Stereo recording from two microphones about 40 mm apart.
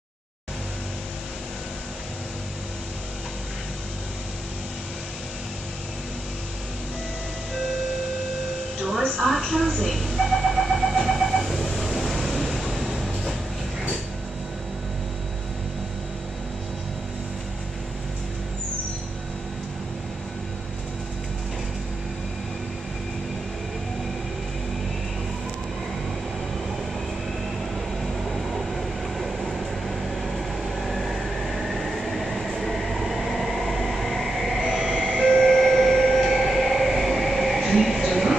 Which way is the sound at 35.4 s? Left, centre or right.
Centre.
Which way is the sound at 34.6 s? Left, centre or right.
Centre.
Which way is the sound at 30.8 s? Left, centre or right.
Centre.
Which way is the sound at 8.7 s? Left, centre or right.
Centre.